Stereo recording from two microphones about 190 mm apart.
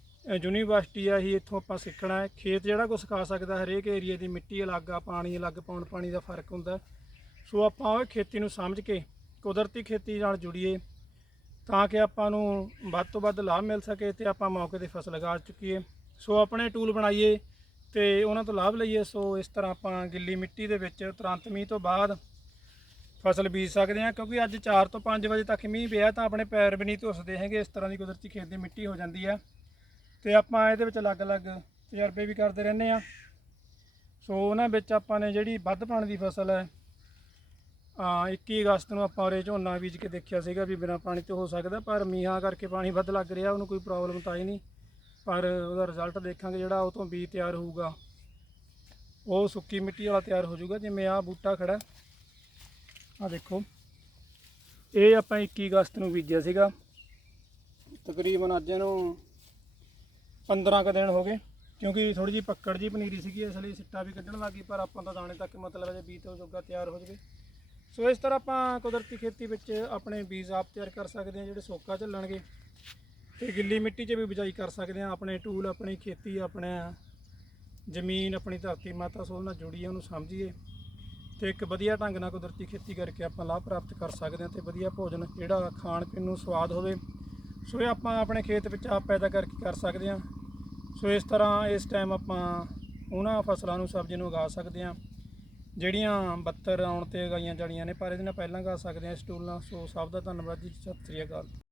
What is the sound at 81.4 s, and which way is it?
Speech, centre (ahead or behind).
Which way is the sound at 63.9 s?
Centre (ahead or behind).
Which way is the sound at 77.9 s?
Centre (ahead or behind).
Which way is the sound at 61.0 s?
25° right (ahead or behind).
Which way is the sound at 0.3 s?
5° left (ahead or behind).